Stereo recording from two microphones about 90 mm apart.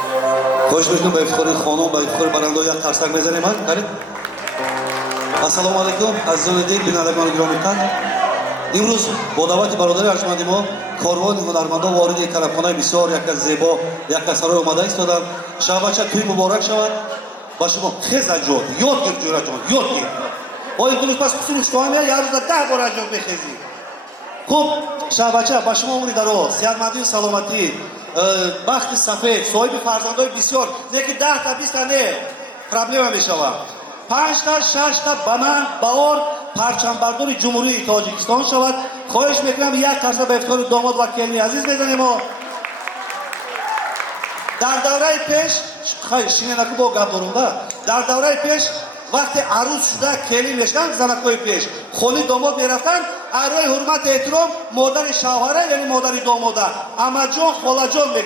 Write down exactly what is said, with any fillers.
خوش میکنم با افتخار خانم با افتخار برنده یک قرصک میزنیم ها کریم. السلام علیکم عزیزان دین بینندگان گرامی قدر. امروز با دعوت برادر ارجمند ما کاروان هنرمندان وارد یک کلمخانه بسیار یک از زیبا یک از سرای اومده ایستادم. شب بچه توی مبارک شود با شما خیزن جان یاد گیر جورا جان یاد گیر با این دلوش پس خصوص کامی ها یه روز ده بار انجام بخیزی. خب شب بچه با شما عمری دراز صحتمندی سلامتی بخت سفید صاحب فرزندای بسیار لیکن ده تا بیست تا نه پرابلم میشود. پنج تا شش تا بمن باور پرچم بردار جمهوری تاجیکستان شود. خواهش میکنم یک قرصه به افتخار داماد و کلمی عزیز بزنیم. ما در دوره پیش خیلی شینه نکو با گپ دارونده در دوره پیش وقتی عروس شده کلی میشکن زنکای پیش خونی داماد میرفتن ارای حرمت احترام مادر شوهره یعنی مادر داماده اما جان خاله جان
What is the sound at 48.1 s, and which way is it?
A man's voice, 60° right (ahead or behind).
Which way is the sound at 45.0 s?
60° right (ahead or behind).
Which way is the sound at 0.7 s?
55° right (ahead or behind).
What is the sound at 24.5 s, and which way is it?
A man's voice, 60° right (ahead or behind).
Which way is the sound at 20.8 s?
60° right (ahead or behind).